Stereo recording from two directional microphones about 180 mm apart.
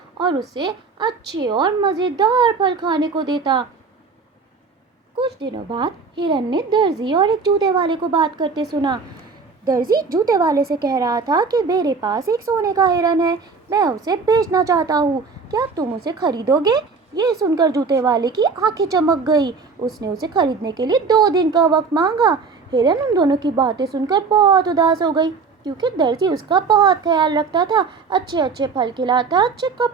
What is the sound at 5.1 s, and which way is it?
A woman's voice, 25° right (ahead or behind).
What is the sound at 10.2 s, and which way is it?
A woman's voice, 20° right (ahead or behind).